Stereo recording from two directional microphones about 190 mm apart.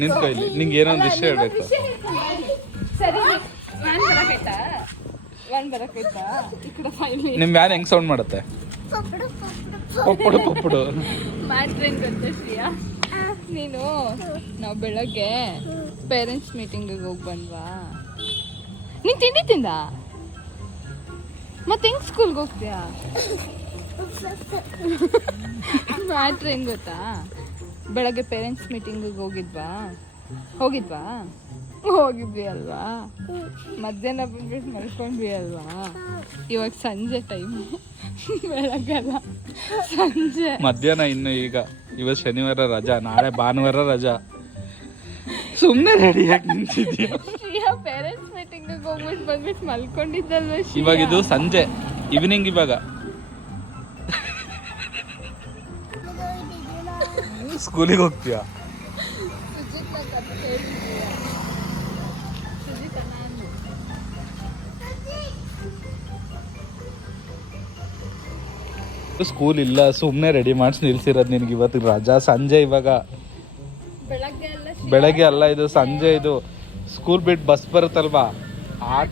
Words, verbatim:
ನಿಂತ್ಕೊಳ್ಳಿ, ನಿಂಗೆ ಏನೋ ಒಂದು ವಿಷಯ ಹೇಳ್ಬೇಕು. ನಿಮ್ ವ್ಯಾನ್ ಹೆಂಗ್ ಸೌಂಡ್ ಮಾಡುತ್ತೆ? ಪಪ್ಪಡು ಪಪ್ಪಡು ಮಾಡ್ರೇನ್ ಗೊತ್ತಾ ಶ್ರೀಯಾ, ನೀನು ನಾವು ಬೆಳಗ್ಗೆ ಪೇರೆಂಟ್ಸ್ ಮೀಟಿಂಗಿಗೆ ಹೋಗಿ ಬಂದ್ವಾ, ನೀನ್ ತಿಂಡಿ ತಿಂದ ಮತ್ತೆ ಹೆಂಗ್ ಸ್ಕೂಲ್ಗೆ ಹೋಗ್ತೀಯಾ? ಮ್ಯಾಟ್ರ್ ಹೆಂಗ್ ಗೊತ್ತಾ, ಬೆಳಗ್ಗೆ ಪೇರೆಂಟ್ಸ್ ಮೀಟಿಂಗಿಗೆ ಹೋಗಿದ್ವಾ ಹೋಗಿದ್ವಾ ಹೋಗಿದ್ವಿ ಅಲ್ವಾ, ಮಧ್ಯಾಹ್ನ ಬಂದ್ಬಿಟ್ಟು ಮಲ್ಕೊಂಡ್ವಿ ಅಲ್ವಾ, ಇವಾಗ ಸಂಜೆ ಟೈಮ್, ಬೆಳಗ್ಗೆಲ್ಲ ಸಂಜೆ ಮಧ್ಯಾಹ್ನ. ಇನ್ನು ಈಗ ಇವತ್ತು ಶನಿವಾರ ರಜಾ, ನಾಳೆ ಭಾನುವಾರ ರಜಾ, ಸುಮ್ಮನೆ ರೆಡಿಯಾಗಿ ನಿಂತಿದ್ಯಾ? ಪೇರೆಂಟ್ಸ್ ಮೀಟಿಂಗಿಗೆ ಹೋಗ್ಬಿಟ್ಟು ಬಂದ್ಬಿಟ್ಟು ಮಲ್ಕೊಂಡಿದ್ದಲ್ವ? ಇವಾಗ ಇದು ಸಂಜೆ ಈವ್ನಿಂಗ್, ಇವಾಗ ಸ್ಕೂಲಿಗೆ ಹೋಗ್ತೀಯಾ? ಸ್ಕೂಲ್ ಇಲ್ಲ, ಸುಮ್ಮನೆ ರೆಡಿ ಮಾಡಿಸಿ ನಿಲ್ಸಿರೋದು ನಿನ್ಗೆ. ಇವತ್ತು ರಜಾ, ಸಂಜೆ, ಇವಾಗ ಬೆಳಗ್ಗೆ ಅಲ್ಲ, ಇದು ಸಂಜೆ. ಇದು ಸ್ಕೂಲ್ ಬಿಟ್ಟು ಬಸ್ ಬರುತ್ತಲ್ವಾ, ಆ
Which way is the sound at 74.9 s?
10° right (ahead or behind).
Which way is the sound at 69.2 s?
10° right (ahead or behind).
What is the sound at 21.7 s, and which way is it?
Speech, 10° left (ahead or behind).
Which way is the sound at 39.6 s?
10° left (ahead or behind).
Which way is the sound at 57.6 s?
15° left (ahead or behind).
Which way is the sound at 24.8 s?
10° left (ahead or behind).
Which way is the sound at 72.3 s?
35° right (ahead or behind).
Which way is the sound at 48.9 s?
10° left (ahead or behind).